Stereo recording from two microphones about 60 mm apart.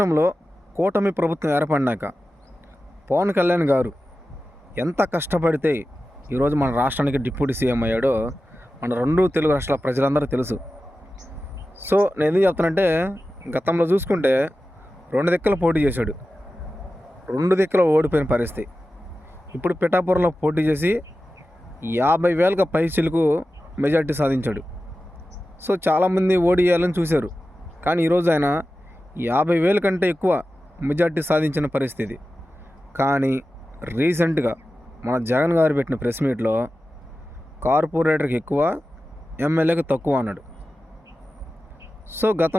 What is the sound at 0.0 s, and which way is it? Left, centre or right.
Speech, right.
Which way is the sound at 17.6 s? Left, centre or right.
Right.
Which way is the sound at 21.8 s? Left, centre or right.
Right.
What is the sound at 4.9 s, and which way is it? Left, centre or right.
Speech, right.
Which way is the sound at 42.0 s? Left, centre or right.
Right.